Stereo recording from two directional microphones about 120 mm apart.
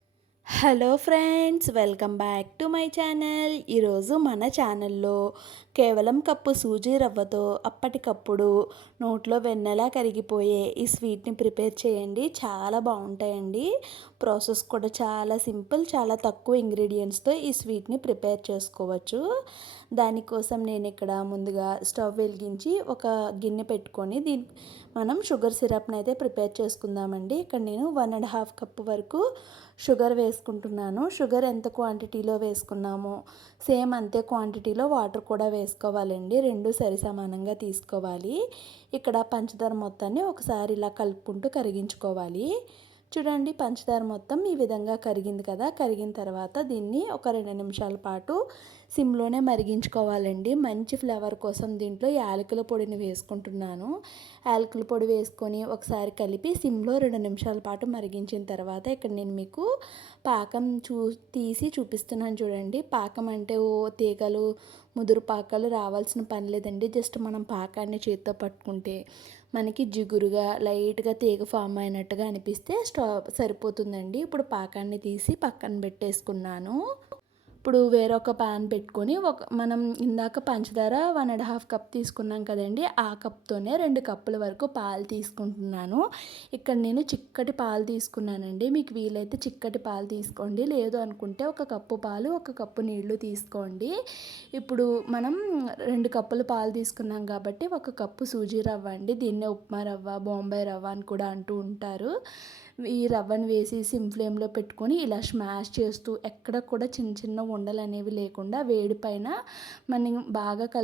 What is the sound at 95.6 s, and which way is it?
A woman's voice, 30° right (ahead or behind).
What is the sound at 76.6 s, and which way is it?
Speech, 45° right (ahead or behind).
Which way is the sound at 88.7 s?
40° right (ahead or behind).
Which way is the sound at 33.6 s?
35° right (ahead or behind).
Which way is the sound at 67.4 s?
50° right (ahead or behind).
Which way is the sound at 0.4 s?
90° right.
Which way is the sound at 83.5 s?
40° right (ahead or behind).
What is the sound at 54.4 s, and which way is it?
A woman's voice, 40° right (ahead or behind).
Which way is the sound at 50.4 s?
50° right (ahead or behind).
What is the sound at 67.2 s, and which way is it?
A woman's voice, 25° right (ahead or behind).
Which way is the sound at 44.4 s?
35° right (ahead or behind).